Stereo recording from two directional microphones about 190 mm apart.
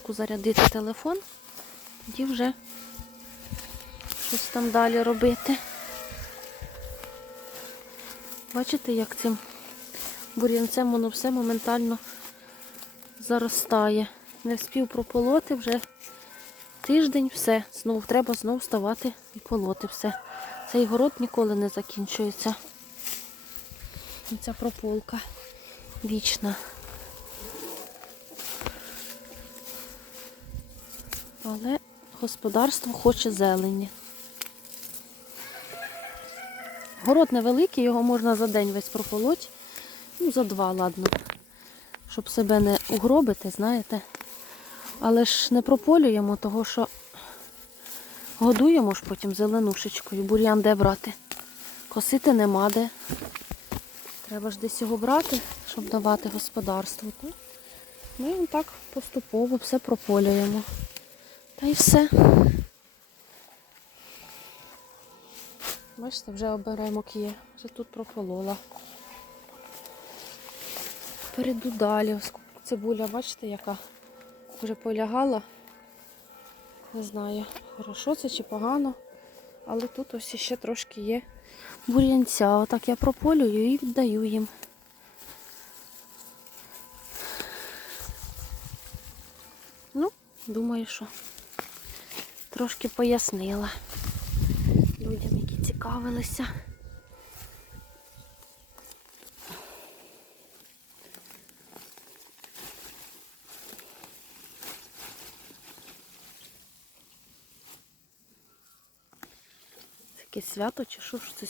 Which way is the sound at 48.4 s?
5° left (ahead or behind).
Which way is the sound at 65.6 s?
15° left (ahead or behind).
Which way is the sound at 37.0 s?
10° left (ahead or behind).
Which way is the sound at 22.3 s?
10° left (ahead or behind).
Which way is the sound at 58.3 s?
10° left (ahead or behind).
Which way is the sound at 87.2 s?
15° left (ahead or behind).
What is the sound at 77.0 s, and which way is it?
Speech, 30° left (ahead or behind).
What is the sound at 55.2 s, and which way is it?
Speech, 25° left (ahead or behind).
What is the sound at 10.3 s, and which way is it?
Speech, 20° left (ahead or behind).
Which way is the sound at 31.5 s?
20° left (ahead or behind).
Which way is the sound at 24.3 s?
25° left (ahead or behind).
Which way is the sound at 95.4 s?
10° left (ahead or behind).